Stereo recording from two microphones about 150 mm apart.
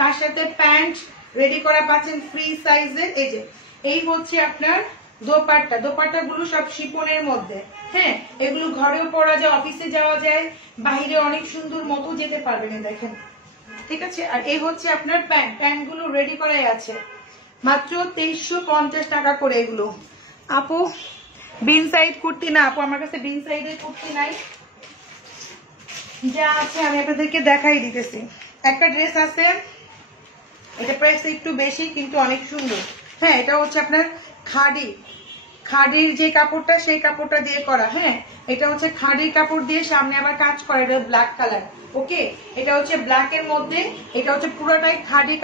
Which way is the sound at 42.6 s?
35° left (ahead or behind).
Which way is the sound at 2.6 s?
30° left (ahead or behind).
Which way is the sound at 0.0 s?
30° left (ahead or behind).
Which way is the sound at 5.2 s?
35° left (ahead or behind).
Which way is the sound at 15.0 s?
35° left (ahead or behind).